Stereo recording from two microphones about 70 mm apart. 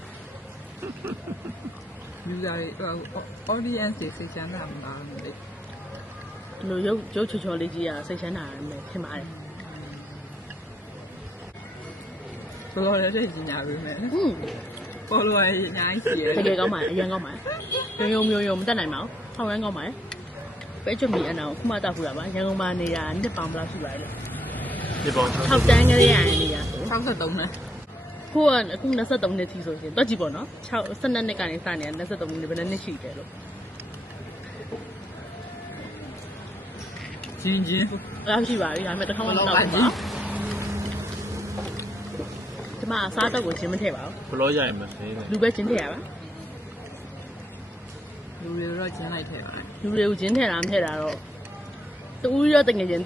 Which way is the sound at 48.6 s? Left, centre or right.
Left.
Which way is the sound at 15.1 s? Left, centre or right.
Left.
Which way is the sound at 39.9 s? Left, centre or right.
Centre.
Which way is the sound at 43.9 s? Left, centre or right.
Centre.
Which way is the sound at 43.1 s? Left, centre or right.
Centre.